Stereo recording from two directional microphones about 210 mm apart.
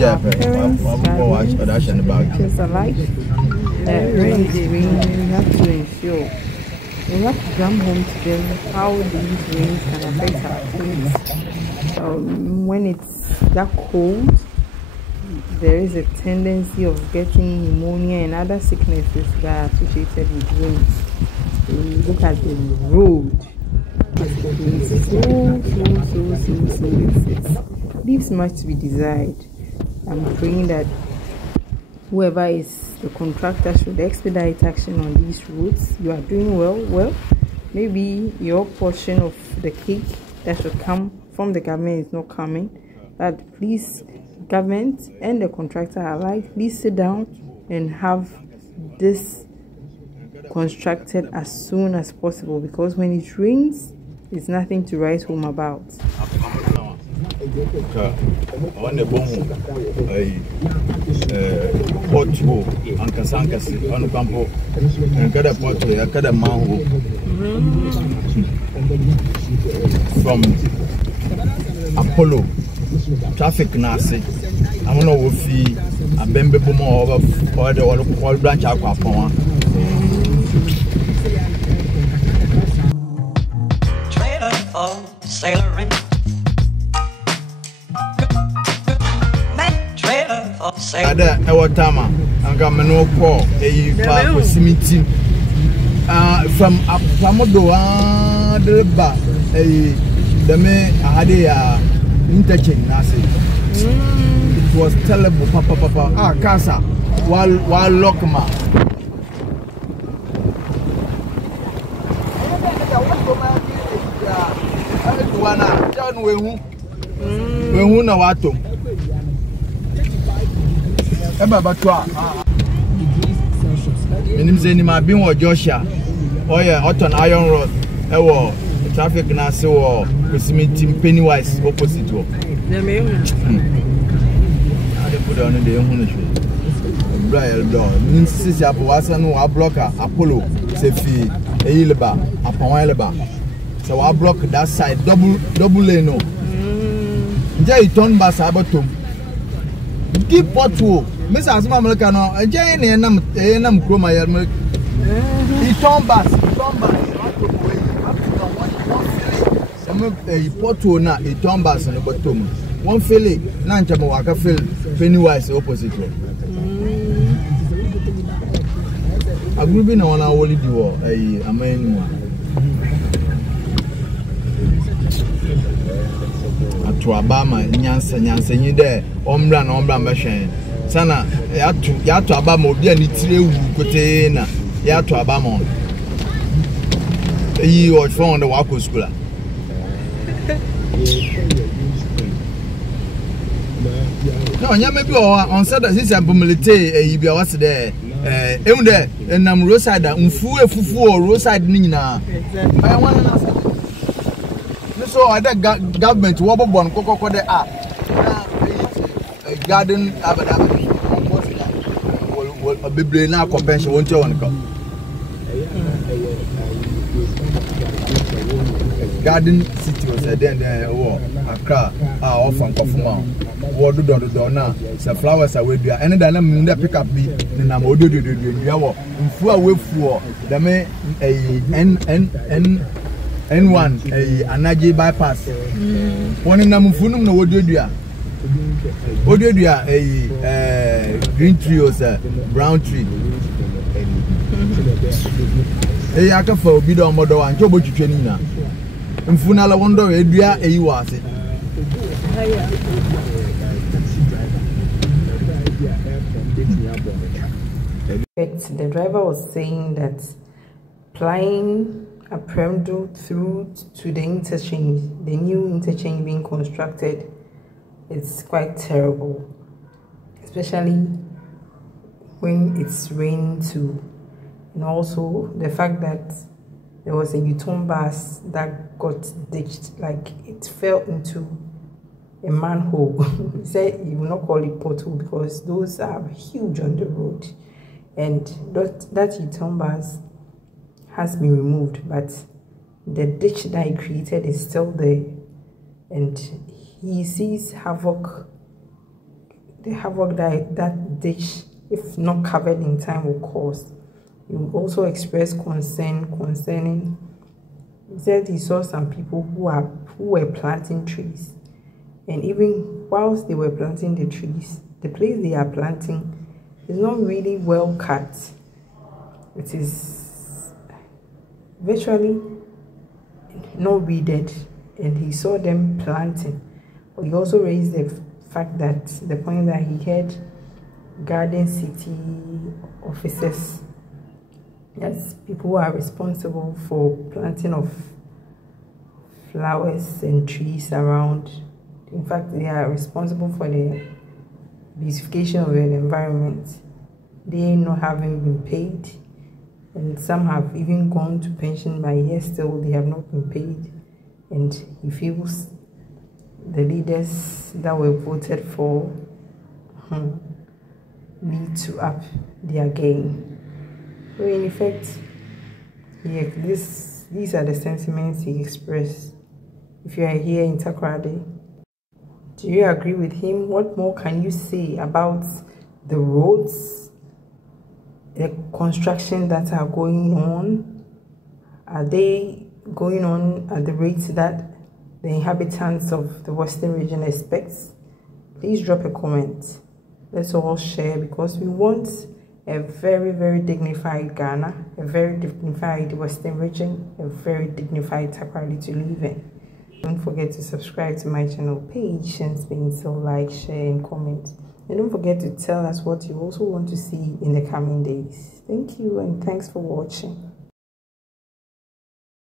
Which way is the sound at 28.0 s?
10° left (ahead or behind).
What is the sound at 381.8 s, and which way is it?
Speech, 5° left (ahead or behind).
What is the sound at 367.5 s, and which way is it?
Speech, 5° left (ahead or behind).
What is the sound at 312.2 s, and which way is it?
A woman's voice, 5° left (ahead or behind).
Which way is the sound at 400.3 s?
5° left (ahead or behind).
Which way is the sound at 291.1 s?
5° left (ahead or behind).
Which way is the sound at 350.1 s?
5° left (ahead or behind).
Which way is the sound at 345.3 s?
5° left (ahead or behind).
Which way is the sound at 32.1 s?
10° left (ahead or behind).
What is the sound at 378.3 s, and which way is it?
Speech, 5° left (ahead or behind).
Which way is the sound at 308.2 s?
5° left (ahead or behind).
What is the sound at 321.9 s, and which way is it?
Speech, 5° left (ahead or behind).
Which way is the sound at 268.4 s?
Centre (ahead or behind).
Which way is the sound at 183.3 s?
40° right (ahead or behind).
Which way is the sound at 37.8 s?
10° left (ahead or behind).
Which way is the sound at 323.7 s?
5° left (ahead or behind).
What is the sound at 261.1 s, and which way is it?
A woman's voice, 5° left (ahead or behind).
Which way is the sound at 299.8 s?
5° left (ahead or behind).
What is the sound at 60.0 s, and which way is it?
Speech, 45° right (ahead or behind).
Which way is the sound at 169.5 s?
40° right (ahead or behind).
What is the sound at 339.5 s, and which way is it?
A woman's voice, 5° left (ahead or behind).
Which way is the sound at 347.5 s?
5° left (ahead or behind).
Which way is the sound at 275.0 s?
Centre (ahead or behind).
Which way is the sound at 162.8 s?
40° right (ahead or behind).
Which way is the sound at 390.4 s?
10° left (ahead or behind).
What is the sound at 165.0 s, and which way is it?
Speech, 35° right (ahead or behind).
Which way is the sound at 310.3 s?
5° left (ahead or behind).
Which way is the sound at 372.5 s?
5° left (ahead or behind).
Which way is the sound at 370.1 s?
5° left (ahead or behind).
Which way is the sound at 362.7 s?
10° left (ahead or behind).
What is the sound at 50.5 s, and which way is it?
A woman's voice, centre (ahead or behind).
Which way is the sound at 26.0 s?
10° left (ahead or behind).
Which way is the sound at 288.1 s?
5° left (ahead or behind).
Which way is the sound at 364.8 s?
10° left (ahead or behind).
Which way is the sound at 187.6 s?
35° right (ahead or behind).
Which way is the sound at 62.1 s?
35° right (ahead or behind).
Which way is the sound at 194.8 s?
35° right (ahead or behind).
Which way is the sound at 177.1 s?
35° right (ahead or behind).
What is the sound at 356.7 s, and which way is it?
A woman's voice, 5° left (ahead or behind).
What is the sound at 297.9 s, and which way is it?
Speech, 5° left (ahead or behind).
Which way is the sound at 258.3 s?
5° left (ahead or behind).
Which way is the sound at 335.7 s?
5° left (ahead or behind).